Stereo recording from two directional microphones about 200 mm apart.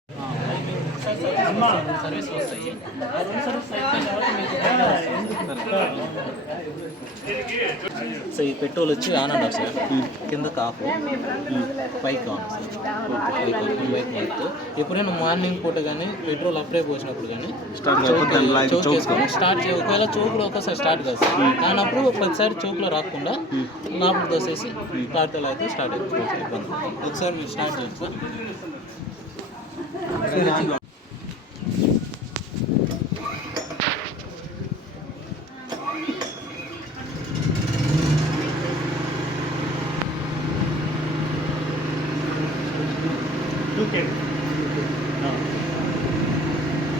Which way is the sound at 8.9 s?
20° left (ahead or behind).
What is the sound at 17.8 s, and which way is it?
Speech, 20° left (ahead or behind).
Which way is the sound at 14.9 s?
20° left (ahead or behind).